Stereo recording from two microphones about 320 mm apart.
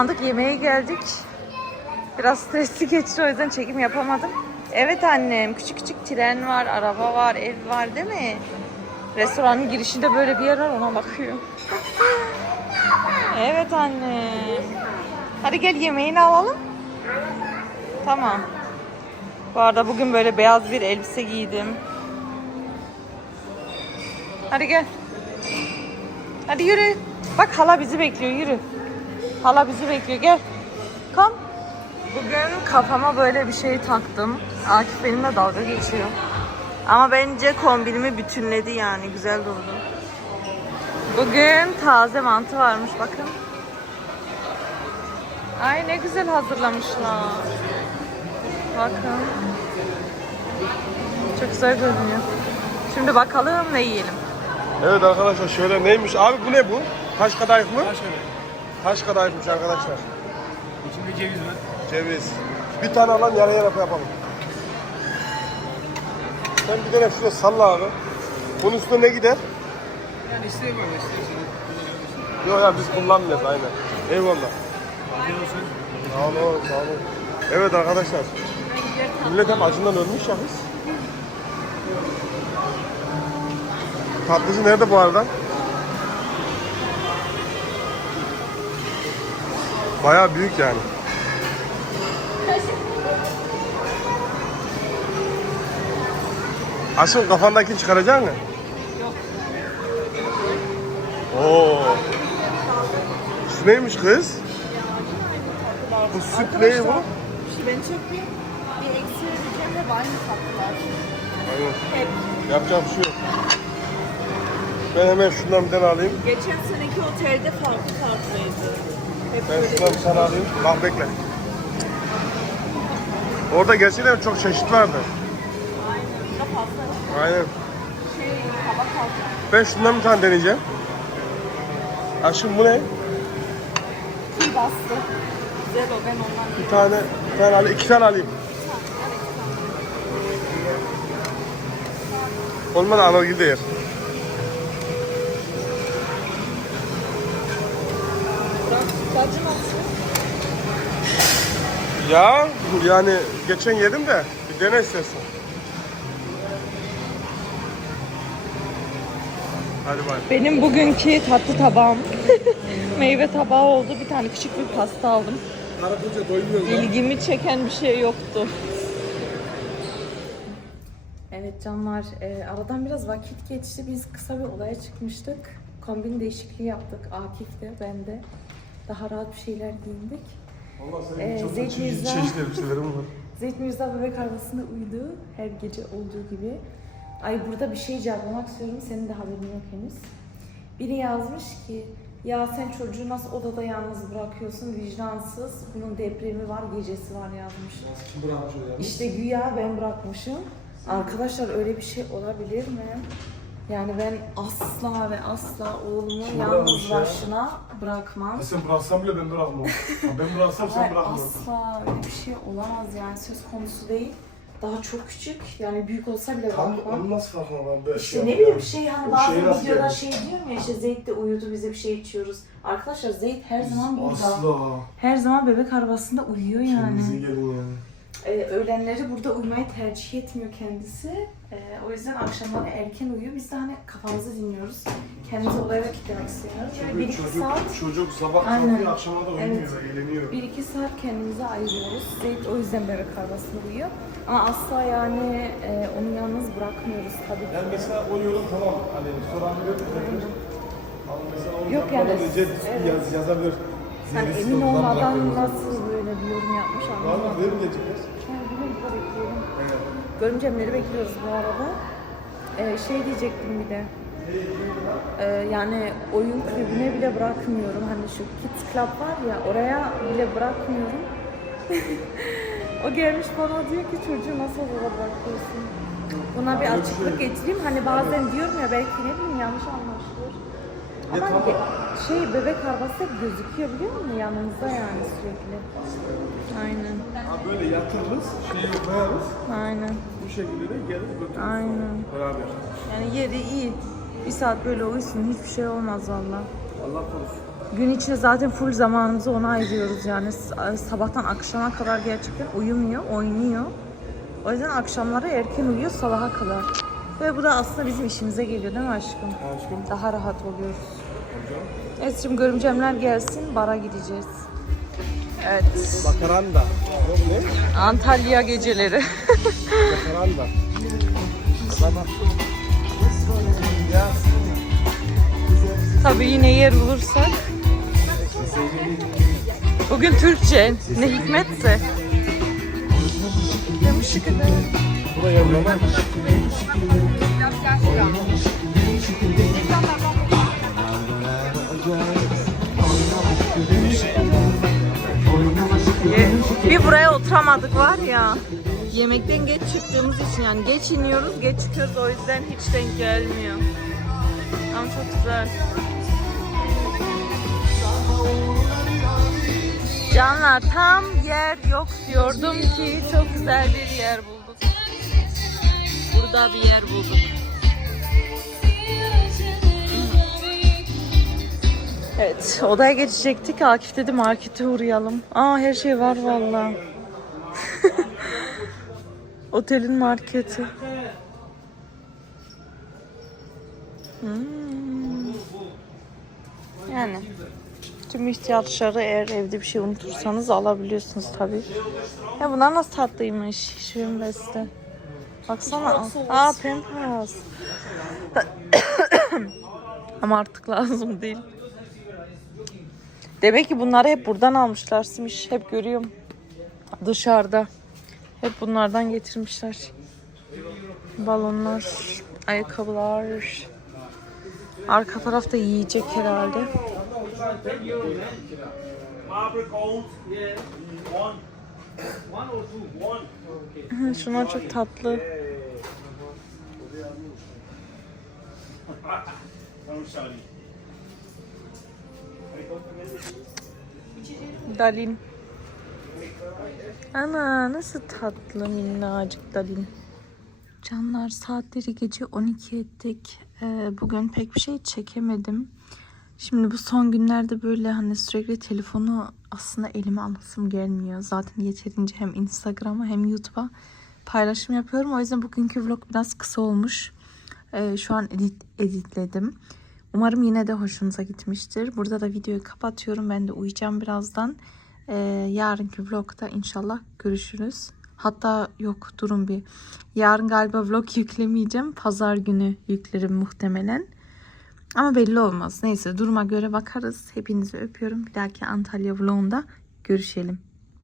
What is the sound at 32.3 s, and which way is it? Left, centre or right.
Speech, centre.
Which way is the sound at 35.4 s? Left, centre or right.
Centre.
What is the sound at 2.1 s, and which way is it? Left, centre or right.
A woman's voice, centre.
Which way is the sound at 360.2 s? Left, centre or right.
Centre.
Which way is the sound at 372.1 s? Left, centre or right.
Centre.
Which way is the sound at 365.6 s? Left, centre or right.
Left.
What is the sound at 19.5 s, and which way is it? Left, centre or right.
A woman's voice, centre.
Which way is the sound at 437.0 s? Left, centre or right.
Centre.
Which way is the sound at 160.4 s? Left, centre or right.
Centre.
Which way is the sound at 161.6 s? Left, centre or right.
Right.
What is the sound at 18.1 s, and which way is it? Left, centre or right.
A woman's voice, centre.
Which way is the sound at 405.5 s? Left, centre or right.
Centre.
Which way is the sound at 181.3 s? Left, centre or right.
Centre.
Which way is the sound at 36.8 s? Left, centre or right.
Centre.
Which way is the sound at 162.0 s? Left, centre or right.
Centre.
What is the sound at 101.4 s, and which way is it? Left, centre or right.
Speech, centre.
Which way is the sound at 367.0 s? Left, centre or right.
Centre.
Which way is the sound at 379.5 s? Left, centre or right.
Centre.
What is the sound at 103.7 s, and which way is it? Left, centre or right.
A man's voice, centre.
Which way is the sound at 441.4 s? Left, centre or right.
Centre.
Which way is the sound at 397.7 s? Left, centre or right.
Centre.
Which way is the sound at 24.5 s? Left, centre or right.
Centre.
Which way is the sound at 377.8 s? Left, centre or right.
Centre.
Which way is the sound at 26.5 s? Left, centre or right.
Centre.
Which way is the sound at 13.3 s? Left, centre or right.
Centre.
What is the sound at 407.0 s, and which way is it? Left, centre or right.
A woman's voice, centre.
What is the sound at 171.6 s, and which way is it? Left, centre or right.
Speech, centre.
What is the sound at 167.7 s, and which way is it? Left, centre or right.
Speech, centre.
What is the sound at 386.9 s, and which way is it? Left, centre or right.
A woman's voice, centre.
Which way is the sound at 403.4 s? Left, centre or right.
Centre.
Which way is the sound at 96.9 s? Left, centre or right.
Centre.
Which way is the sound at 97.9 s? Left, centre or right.
Centre.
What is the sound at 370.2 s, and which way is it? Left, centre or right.
Music, right.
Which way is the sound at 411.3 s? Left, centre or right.
Centre.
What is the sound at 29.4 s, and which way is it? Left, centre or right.
Speech, centre.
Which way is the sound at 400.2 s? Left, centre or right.
Centre.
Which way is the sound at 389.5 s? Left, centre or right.
Centre.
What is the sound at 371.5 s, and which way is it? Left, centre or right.
Music, centre.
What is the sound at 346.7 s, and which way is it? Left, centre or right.
Speech, centre.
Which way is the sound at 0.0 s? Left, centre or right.
Centre.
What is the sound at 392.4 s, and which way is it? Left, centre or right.
A woman's voice, centre.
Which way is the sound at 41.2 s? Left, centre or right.
Centre.